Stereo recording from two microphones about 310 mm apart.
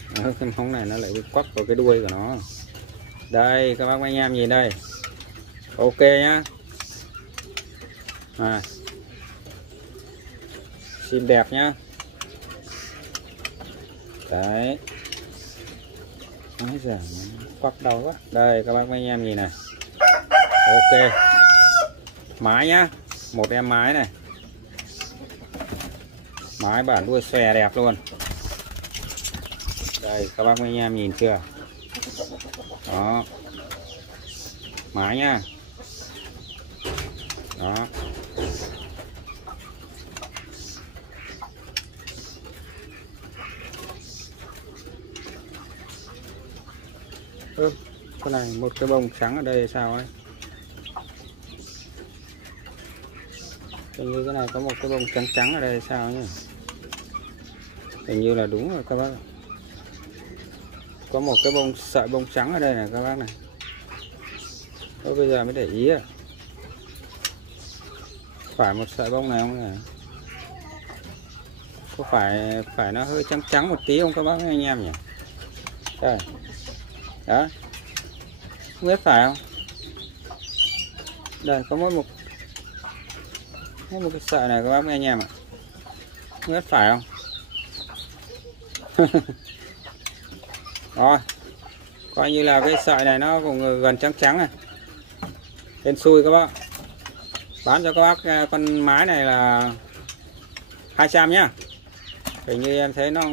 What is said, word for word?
Đó, cái móng này nó lại bị quắp vào cái đuôi của nó. Đây các bác anh em nhìn đây. Ok nhá. À. Sim đẹp nhá. Đấy. Nói giờ quắp đau quá. Đây các bác anh em nhìn này. Ok. Mái nhá. Một em mái này. Mái bản đuôi xòe đẹp luôn. Đây các bác anh em nhìn chưa. Đó. Mái nhá. Đó. Ừ, con này một cái bông trắng ở đây sao ấy. Hình như cái này có một cái bông trắng trắng ở đây sao nhỉ. Hình như là đúng rồi các bác. Có một cái bông sợi bông trắng ở đây này các bác này. Đó, bây giờ mới để ý à. Phải một sợi bông này không này. Có phải phải nó hơi trắng trắng một tí không các bác anh em nhỉ. Đây. Đó. Không biết phải không. Đây có mỗi một một cái sợi này các bác anh em ạ. Không biết phải không. Rồi. Coi như là cái sợi này nó cũng gần trắng trắng này. Lên xui các bác. Bán cho các bác con mái này là hai trăm nhá. Hình như em thấy nó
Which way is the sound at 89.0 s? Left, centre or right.
Centre.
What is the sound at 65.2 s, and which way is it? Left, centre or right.
Speech, right.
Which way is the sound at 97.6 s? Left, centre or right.
Right.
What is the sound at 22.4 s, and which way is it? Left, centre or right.
Speech, right.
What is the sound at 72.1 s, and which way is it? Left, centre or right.
Speech, right.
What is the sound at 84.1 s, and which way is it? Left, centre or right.
Speech, centre.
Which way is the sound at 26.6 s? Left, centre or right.
Right.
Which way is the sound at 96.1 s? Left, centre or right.
Centre.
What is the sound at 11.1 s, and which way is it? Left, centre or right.
Speech, right.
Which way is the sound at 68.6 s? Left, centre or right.
Right.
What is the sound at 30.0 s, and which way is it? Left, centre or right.
Speech, right.